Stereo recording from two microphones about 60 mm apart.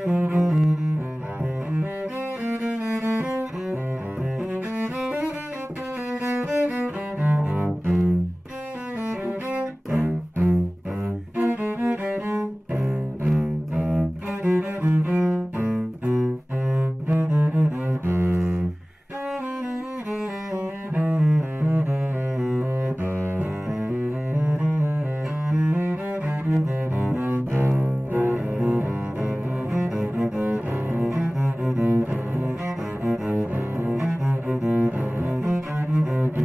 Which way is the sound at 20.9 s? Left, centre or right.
Centre.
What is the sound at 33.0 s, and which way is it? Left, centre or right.
Cello, centre.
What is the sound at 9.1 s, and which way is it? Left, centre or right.
Cello, centre.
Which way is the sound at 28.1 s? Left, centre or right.
Right.